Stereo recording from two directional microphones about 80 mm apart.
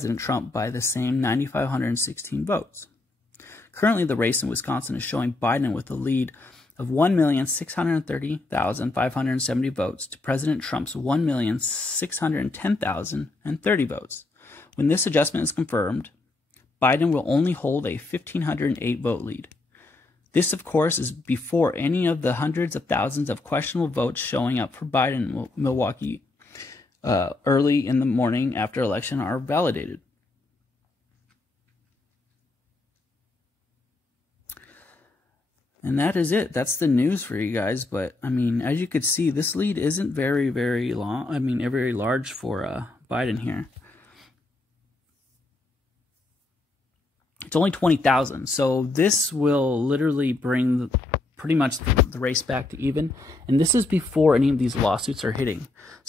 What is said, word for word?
President Trump by the same nine thousand five hundred sixteen votes. Currently, the race in Wisconsin is showing Biden with a lead of one million six hundred thirty thousand five hundred seventy votes to President Trump's one million six hundred ten thousand thirty votes. When this adjustment is confirmed, Biden will only hold a one thousand five hundred eight vote lead. This, of course, is before any of the hundreds of thousands of questionable votes showing up for Biden in Milwaukee uh, early in the morning after election are validated. And that is it. That's the news for you guys. But, I mean, as you could see, this lead isn't very, very long. I mean, very large for uh, Biden here. It's only twenty thousand. So this will literally bring the, pretty much the, the race back to even. And this is before any of these lawsuits are hitting.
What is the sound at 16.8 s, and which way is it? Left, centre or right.
Speech, left.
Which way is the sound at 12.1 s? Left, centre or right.
Left.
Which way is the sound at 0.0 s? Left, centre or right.
Left.